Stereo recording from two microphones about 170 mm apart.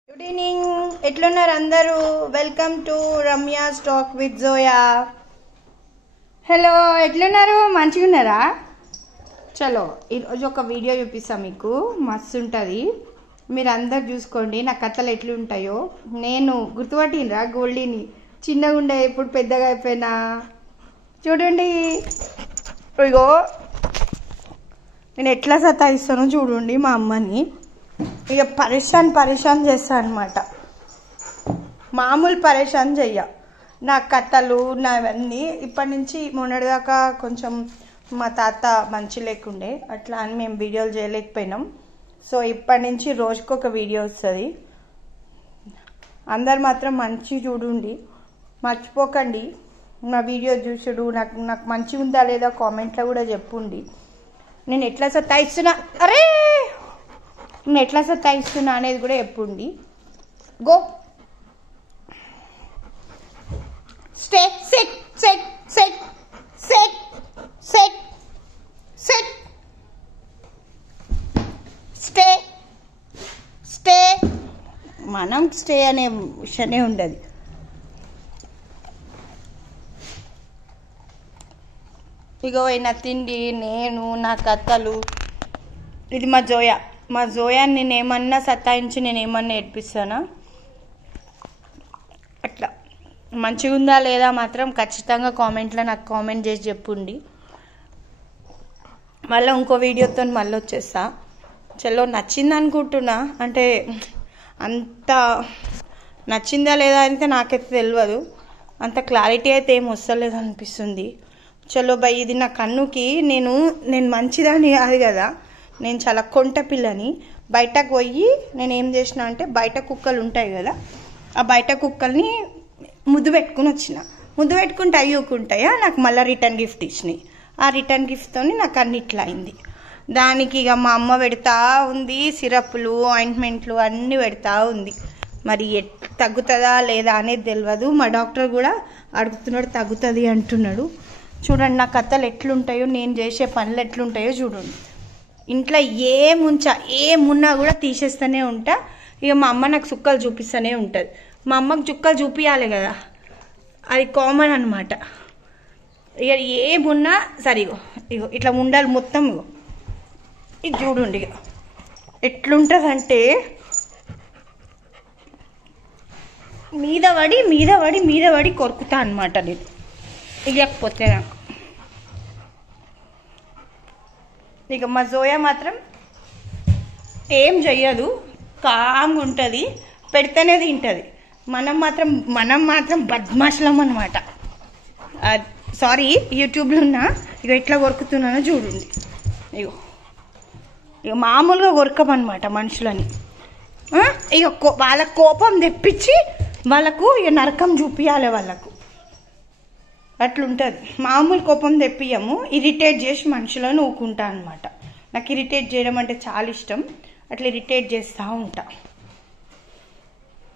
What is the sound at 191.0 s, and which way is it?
A woman's voice, 10° left (ahead or behind).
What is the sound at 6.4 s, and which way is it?
A woman's voice, 5° left (ahead or behind).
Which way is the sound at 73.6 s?
5° left (ahead or behind).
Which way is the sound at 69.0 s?
10° left (ahead or behind).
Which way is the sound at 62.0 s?
15° left (ahead or behind).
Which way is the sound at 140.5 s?
10° right (ahead or behind).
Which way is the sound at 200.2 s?
10° left (ahead or behind).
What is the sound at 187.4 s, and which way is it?
A woman's voice, 5° left (ahead or behind).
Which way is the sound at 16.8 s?
20° left (ahead or behind).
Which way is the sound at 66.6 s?
15° left (ahead or behind).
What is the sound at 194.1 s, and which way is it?
A woman's voice, 20° left (ahead or behind).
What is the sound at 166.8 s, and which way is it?
A woman's voice, centre (ahead or behind).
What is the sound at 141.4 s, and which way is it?
A woman's voice, 10° left (ahead or behind).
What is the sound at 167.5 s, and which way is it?
A woman's voice, 10° left (ahead or behind).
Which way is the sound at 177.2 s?
10° left (ahead or behind).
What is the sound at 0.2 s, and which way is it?
Speech, 10° left (ahead or behind).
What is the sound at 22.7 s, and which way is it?
Dog, 10° left (ahead or behind).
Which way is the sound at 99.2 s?
10° right (ahead or behind).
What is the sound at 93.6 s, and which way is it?
A woman's voice, 5° left (ahead or behind).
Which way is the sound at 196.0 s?
5° right (ahead or behind).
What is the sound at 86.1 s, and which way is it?
A man's voice, 5° left (ahead or behind).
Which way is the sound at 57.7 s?
10° left (ahead or behind).